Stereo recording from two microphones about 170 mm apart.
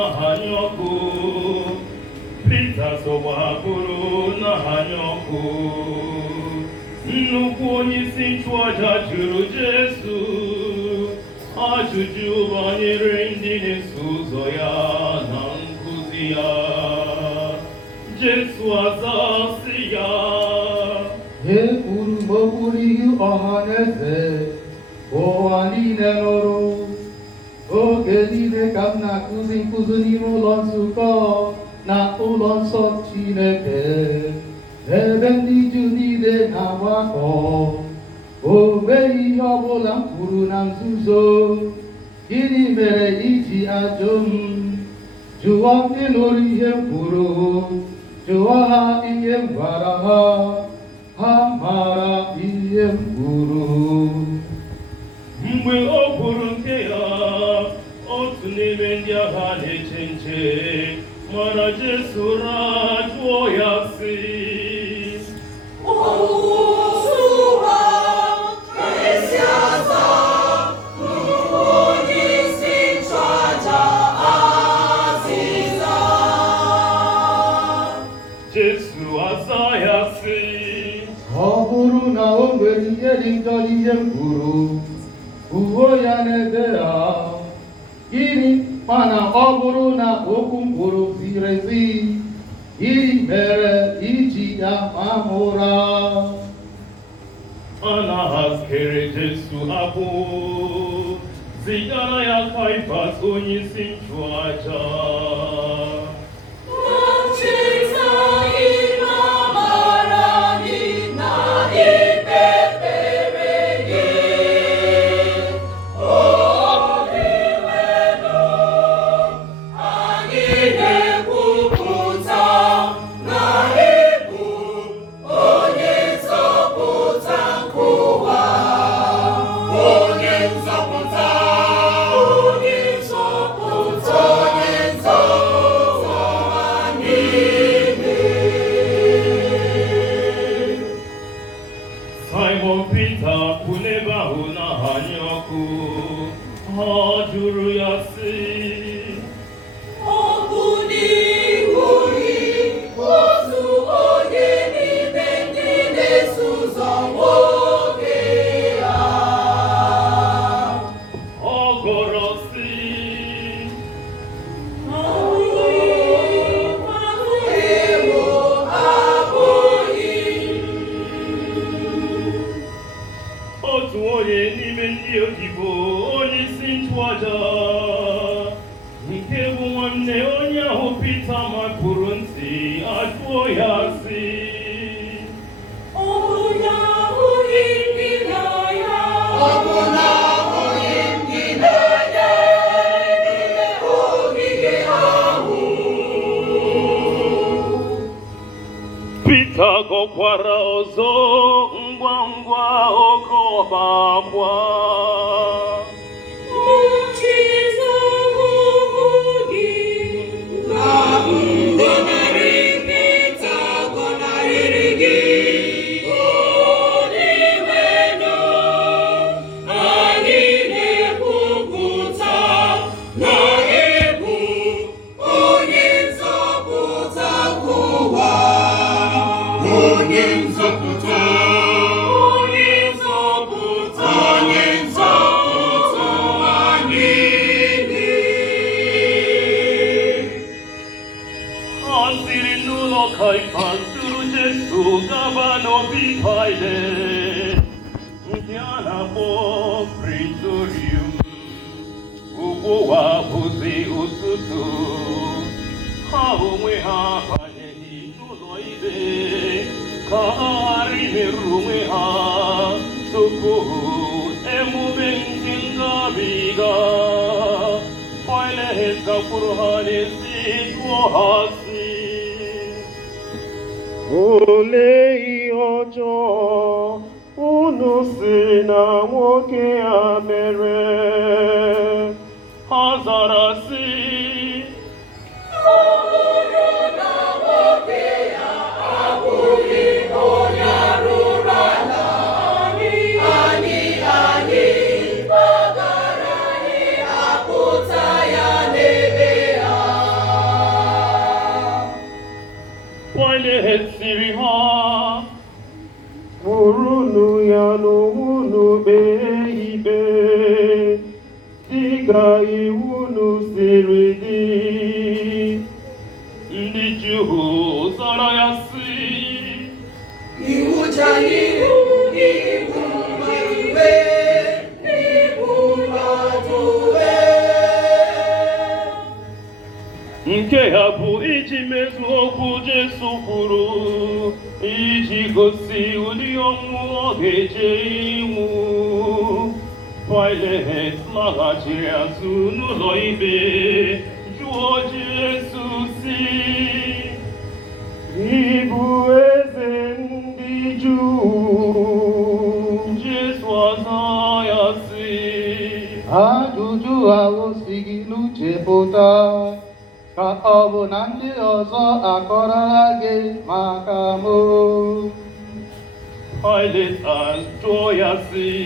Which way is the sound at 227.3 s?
70° right (ahead or behind).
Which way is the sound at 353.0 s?
35° right (ahead or behind).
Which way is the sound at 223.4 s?
90° right.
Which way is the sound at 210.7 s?
90° right.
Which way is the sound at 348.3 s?
35° right (ahead or behind).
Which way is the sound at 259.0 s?
40° right (ahead or behind).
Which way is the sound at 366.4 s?
35° right (ahead or behind).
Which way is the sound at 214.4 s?
90° right.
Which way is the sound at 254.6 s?
35° right (ahead or behind).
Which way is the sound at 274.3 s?
55° right (ahead or behind).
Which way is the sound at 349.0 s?
35° right (ahead or behind).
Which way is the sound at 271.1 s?
30° left (ahead or behind).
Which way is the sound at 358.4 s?
30° right (ahead or behind).